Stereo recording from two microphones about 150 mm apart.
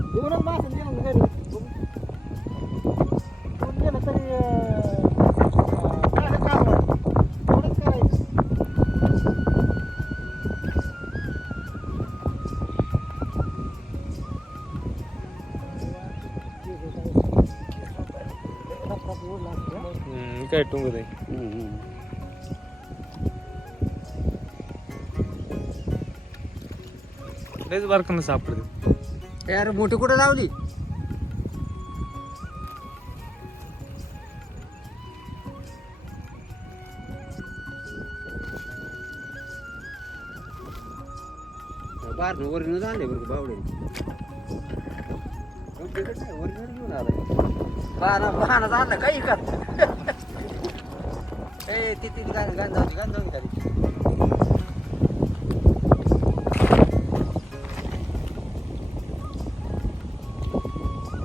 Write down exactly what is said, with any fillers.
दोनच मास घेऊन घरी दोन गेलं तरी काय काम थोडंच करायचं. काय टुंगत आहे लयच बारकांना सापडते यार. मोठी कुठं लावली बार ओरिजिनल आले बरं बावडे ओरिजिनल घेऊन आला बहाना बहाना आणला काही का ए तिथे गाण गाण जाऊ गाण जाऊ खाली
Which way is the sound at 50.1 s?
30° left (ahead or behind).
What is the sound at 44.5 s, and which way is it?
Music, centre (ahead or behind).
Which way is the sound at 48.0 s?
30° left (ahead or behind).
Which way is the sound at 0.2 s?
15° right (ahead or behind).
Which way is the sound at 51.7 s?
35° left (ahead or behind).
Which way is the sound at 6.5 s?
Centre (ahead or behind).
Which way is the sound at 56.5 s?
10° left (ahead or behind).